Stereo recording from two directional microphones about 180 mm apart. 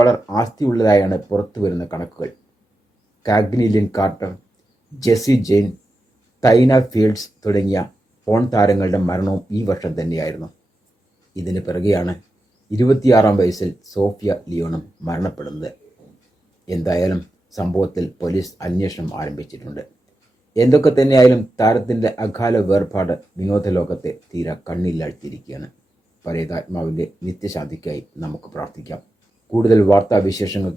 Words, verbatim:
Dollar ആസ്തിയുള്ളതായാണ് പുറത്തു വരുന്ന കണക്കുകൾ. കാഗ്നി Lin quarter, Jessy Jain, ടൈന fields തുടങ്ങിയ പോൺ താരങ്ങളുടെ മരണവും ഈ വർഷം തന്നെയായിരുന്നു. ഇതിന് പിറകെയാണ് ഇരുപത്തിയാറാം വയസ്സിൽ സോഫിയ ലിയോണും മരണപ്പെടുന്നത്. എന്തായാലും സംഭവത്തിൽ പോലീസ് അന്വേഷണം ആരംഭിച്ചിട്ടുണ്ട്. എന്തൊക്കെ തന്നെയായാലും താരത്തിൻ്റെ അകാല വേർപാട് വിനോദലോകത്തെ തീരെ കണ്ണില്ലാഴ്ത്തിയിരിക്കുകയാണ്. പരേതാത്മാവിൻ്റെ നിത്യശാന്തിക്കായി നമുക്ക് പ്രാർത്ഥിക്കാം. കൂടുതൽ വാർത്താവിശേഷങ്ങൾ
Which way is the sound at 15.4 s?
20° left (ahead or behind).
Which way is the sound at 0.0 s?
20° left (ahead or behind).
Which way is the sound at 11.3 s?
20° left (ahead or behind).